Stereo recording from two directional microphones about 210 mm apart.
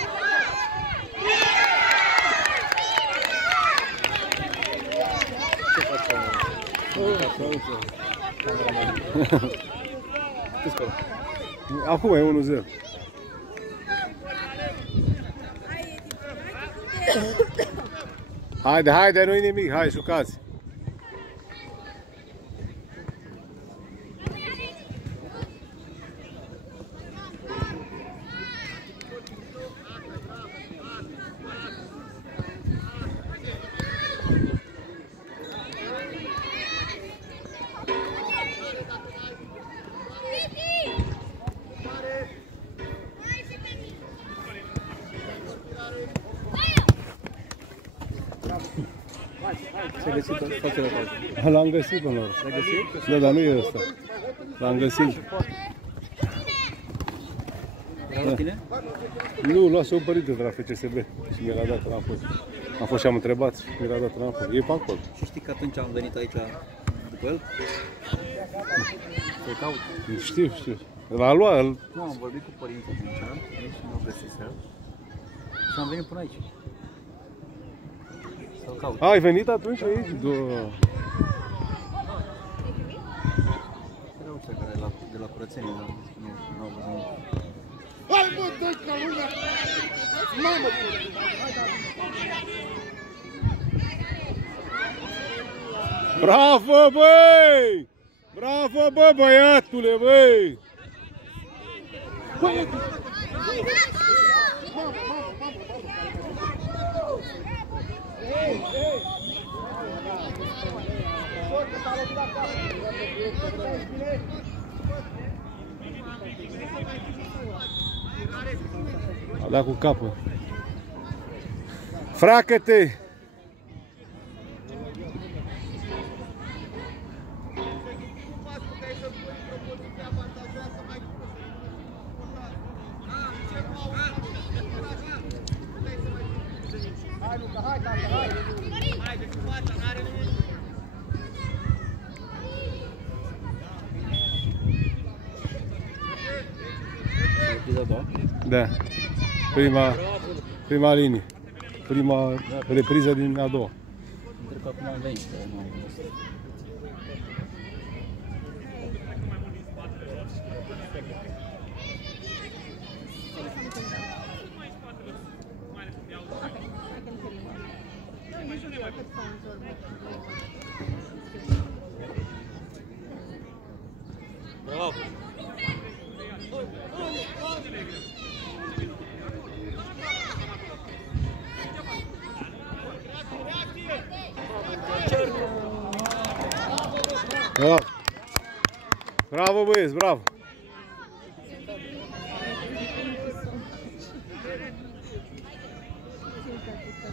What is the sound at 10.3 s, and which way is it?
Run, 50° right (ahead or behind).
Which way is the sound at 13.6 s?
50° right (ahead or behind).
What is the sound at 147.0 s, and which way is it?
Run, 45° left (ahead or behind).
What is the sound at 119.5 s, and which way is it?
A man's voice, 25° right (ahead or behind).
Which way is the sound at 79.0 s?
5° left (ahead or behind).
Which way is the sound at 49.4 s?
50° right (ahead or behind).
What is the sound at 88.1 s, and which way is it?
Speech, 40° right (ahead or behind).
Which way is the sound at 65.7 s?
50° right (ahead or behind).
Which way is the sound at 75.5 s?
20° left (ahead or behind).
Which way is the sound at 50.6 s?
45° right (ahead or behind).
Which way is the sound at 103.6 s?
40° left (ahead or behind).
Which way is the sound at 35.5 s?
50° right (ahead or behind).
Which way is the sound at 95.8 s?
40° right (ahead or behind).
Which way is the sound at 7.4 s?
30° right (ahead or behind).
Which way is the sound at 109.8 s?
40° right (ahead or behind).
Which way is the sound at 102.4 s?
30° right (ahead or behind).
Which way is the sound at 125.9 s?
50° right (ahead or behind).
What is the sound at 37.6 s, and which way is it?
Music, 50° right (ahead or behind).